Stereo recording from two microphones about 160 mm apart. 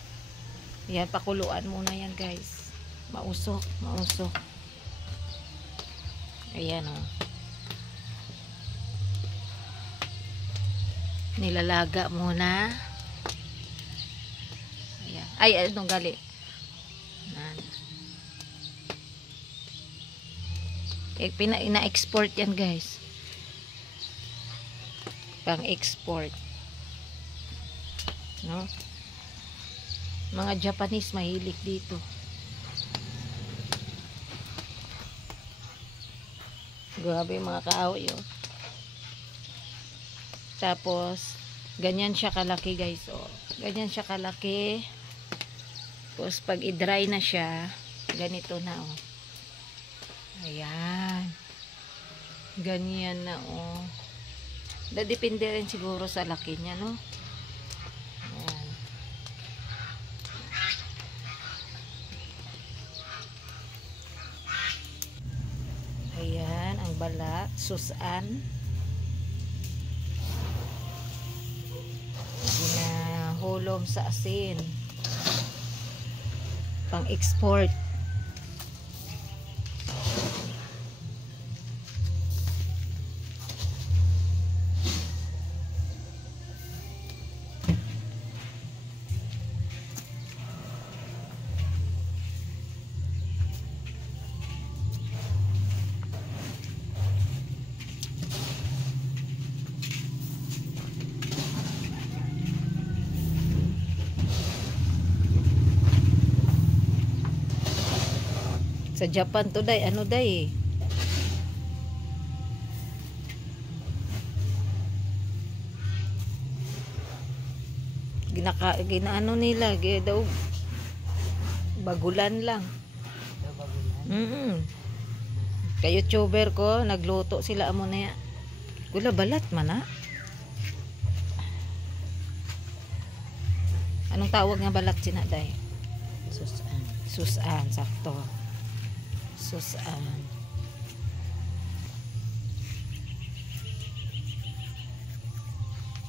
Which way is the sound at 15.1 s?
15° right (ahead or behind).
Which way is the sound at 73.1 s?
Centre (ahead or behind).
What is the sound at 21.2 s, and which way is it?
A woman's voice, 10° right (ahead or behind).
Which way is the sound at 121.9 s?
10° right (ahead or behind).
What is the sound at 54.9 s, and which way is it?
Speech, centre (ahead or behind).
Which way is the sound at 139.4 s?
Centre (ahead or behind).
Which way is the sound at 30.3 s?
5° right (ahead or behind).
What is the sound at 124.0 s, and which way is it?
Speech, 10° right (ahead or behind).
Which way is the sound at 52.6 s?
Centre (ahead or behind).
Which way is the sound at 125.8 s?
5° right (ahead or behind).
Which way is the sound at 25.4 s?
10° right (ahead or behind).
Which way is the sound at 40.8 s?
5° left (ahead or behind).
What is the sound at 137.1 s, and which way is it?
Speech, centre (ahead or behind).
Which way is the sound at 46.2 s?
5° right (ahead or behind).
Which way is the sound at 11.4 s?
10° right (ahead or behind).